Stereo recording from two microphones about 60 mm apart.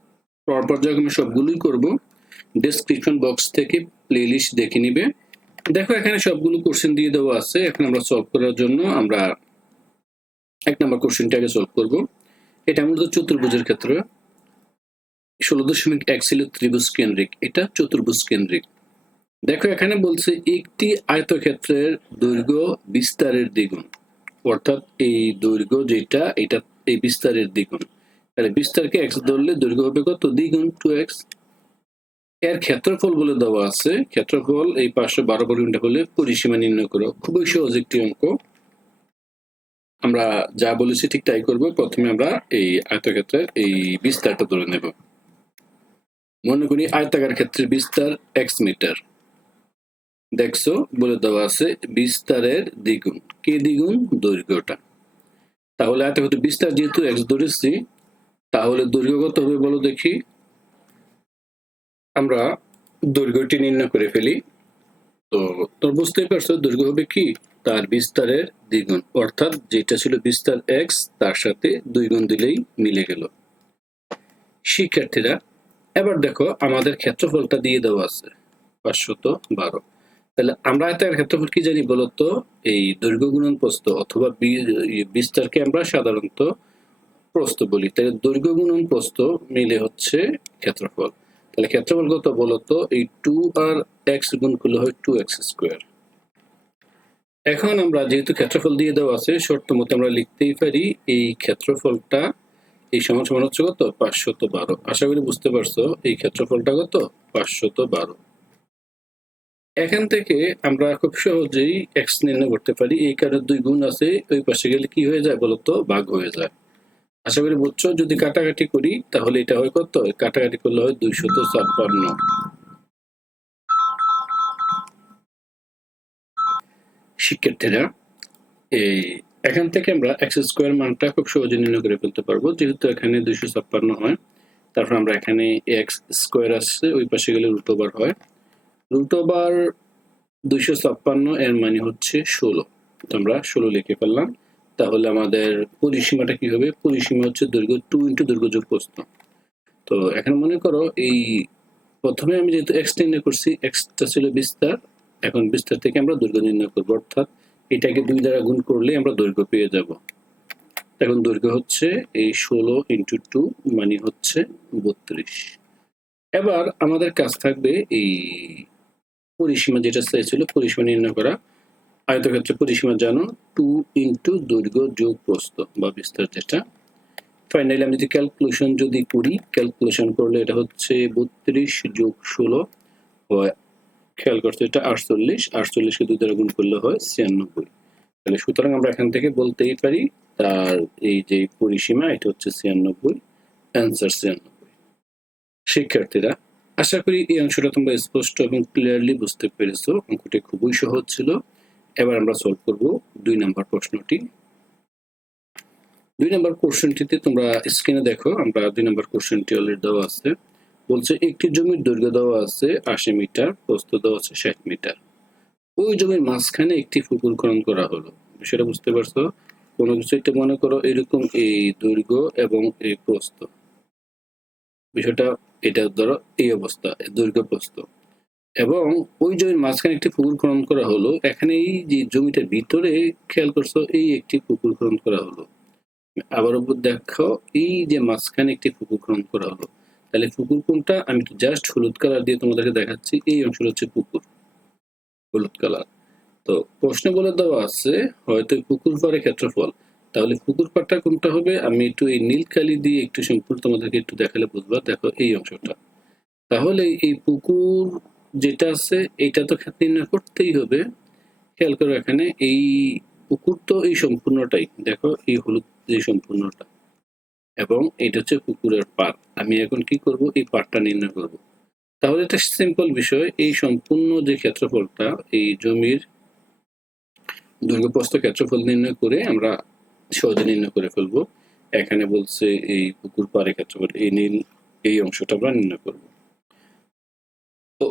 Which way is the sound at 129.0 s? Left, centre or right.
Right.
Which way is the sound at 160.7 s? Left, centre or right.
Centre.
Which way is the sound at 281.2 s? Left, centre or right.
Centre.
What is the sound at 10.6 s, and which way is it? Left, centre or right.
Speech, centre.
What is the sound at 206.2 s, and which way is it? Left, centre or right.
Speech, centre.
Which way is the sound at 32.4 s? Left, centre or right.
Centre.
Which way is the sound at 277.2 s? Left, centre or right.
Centre.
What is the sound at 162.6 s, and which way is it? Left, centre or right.
Speech, centre.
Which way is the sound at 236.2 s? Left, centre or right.
Centre.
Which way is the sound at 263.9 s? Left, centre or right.
Centre.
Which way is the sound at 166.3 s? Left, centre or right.
Centre.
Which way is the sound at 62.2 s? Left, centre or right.
Centre.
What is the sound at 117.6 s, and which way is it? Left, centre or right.
Speech, centre.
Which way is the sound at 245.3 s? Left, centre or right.
Right.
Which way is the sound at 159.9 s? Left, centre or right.
Right.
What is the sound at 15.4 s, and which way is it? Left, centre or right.
Speech, centre.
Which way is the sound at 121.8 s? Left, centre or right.
Right.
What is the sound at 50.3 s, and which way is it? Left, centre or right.
Speech, centre.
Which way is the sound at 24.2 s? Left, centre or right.
Centre.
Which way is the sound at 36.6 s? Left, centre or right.
Centre.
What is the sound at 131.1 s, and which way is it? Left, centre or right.
Speech, centre.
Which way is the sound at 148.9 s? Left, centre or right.
Centre.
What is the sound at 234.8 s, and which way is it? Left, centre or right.
A man's voice, centre.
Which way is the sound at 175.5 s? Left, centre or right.
Centre.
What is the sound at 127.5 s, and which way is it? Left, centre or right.
Clicking, centre.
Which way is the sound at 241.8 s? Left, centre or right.
Centre.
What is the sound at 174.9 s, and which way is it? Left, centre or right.
Speech, centre.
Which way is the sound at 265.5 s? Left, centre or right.
Centre.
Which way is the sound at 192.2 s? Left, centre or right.
Centre.